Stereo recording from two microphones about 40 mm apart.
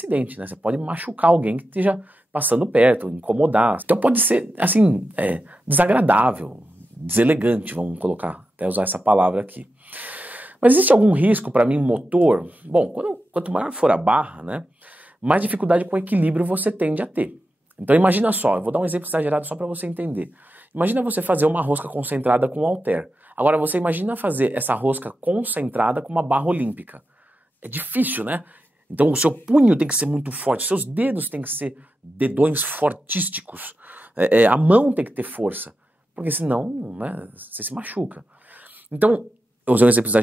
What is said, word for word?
acidente, né? Você pode machucar alguém que esteja passando perto, incomodar. Então pode ser, assim, é, desagradável, deselegante, vamos colocar, até usar essa palavra aqui. Mas existe algum risco para mim motor? Bom, quando, quanto maior for a barra, né, mais dificuldade com equilíbrio você tende a ter. Então imagina só, eu vou dar um exemplo exagerado só para você entender. Imagina você fazer uma rosca concentrada com halter. Agora você imagina fazer essa rosca concentrada com uma barra olímpica. É difícil, né? Então o seu punho tem que ser muito forte, seus dedos têm que ser dedões fortísticos, é, é, a mão tem que ter força, porque senão, né, você se machuca. Então, eu usei um exemplo exagerado.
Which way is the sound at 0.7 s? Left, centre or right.
Right.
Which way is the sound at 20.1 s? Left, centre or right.
Right.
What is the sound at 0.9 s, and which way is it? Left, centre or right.
Speech, right.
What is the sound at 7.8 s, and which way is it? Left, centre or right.
Speech, right.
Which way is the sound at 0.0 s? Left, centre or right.
Right.